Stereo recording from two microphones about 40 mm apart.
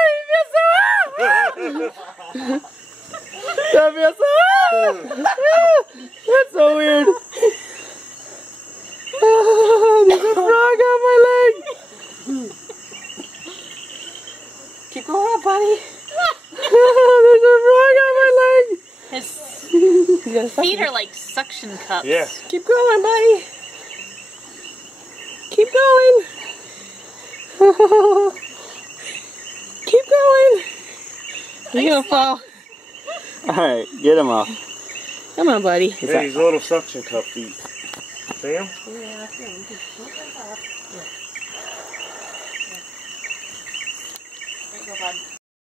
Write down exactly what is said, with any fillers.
That feels so that's so weird. There's a frog on my leg. Keep going up, buddy. There's a frog on my leg. His feet are like suction cups. Yeah. Keep going, buddy. Keep going. Keep going. You're gonna fall. Alright, get him off. Come on, buddy. Hey, he's little suction cup feet. See him? Yeah, I see him. There you go, bud.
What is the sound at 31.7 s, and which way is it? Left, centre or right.
Speech, centre.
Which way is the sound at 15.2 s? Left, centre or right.
Centre.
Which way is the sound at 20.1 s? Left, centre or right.
Right.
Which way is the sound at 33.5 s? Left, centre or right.
Centre.